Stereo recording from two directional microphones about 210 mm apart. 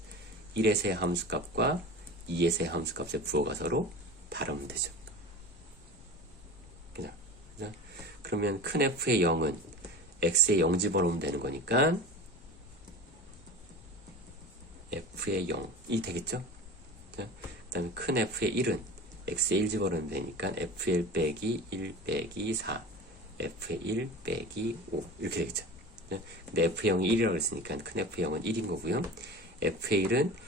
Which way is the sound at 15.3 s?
55° right (ahead or behind).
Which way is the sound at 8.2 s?
50° right (ahead or behind).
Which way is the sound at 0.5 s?
55° right (ahead or behind).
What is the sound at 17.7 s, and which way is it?
Speech, 50° right (ahead or behind).